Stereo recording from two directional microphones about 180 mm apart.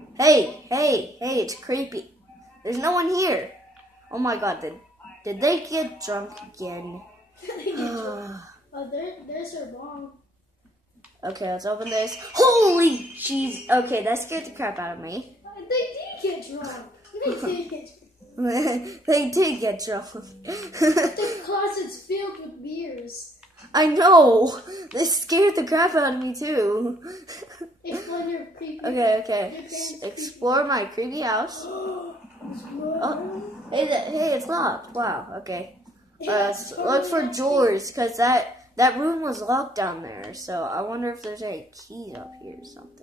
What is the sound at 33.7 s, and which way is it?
A woman's voice, 25° right (ahead or behind).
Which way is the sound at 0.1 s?
20° right (ahead or behind).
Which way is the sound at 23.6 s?
20° right (ahead or behind).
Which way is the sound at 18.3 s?
20° right (ahead or behind).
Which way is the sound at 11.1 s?
20° right (ahead or behind).